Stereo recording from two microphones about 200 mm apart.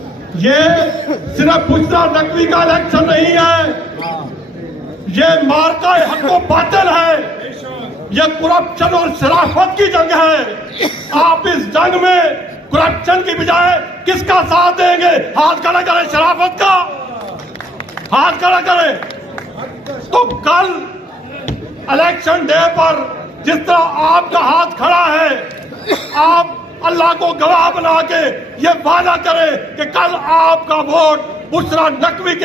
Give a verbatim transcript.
ये सिर्फ गुजरा नकवी का इलेक्शन नहीं है, ये मार्का हक़ो बातिल है, ये करप्शन और शराफत की जंग है। आप इस जंग में करप्शन की बजाय किसका साथ देंगे? हाथ खड़ा करें, शराफत का हाथ खड़ा करें। तो कल इलेक्शन डे पर जिस तरह आपका हाथ खड़ा है, आप अल्लाह को गवाह बना के ये वादा करें कि कल आपका वोट बुशरा नकवी के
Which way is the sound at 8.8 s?
Centre (ahead or behind).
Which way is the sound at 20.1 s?
Centre (ahead or behind).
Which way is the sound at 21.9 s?
Centre (ahead or behind).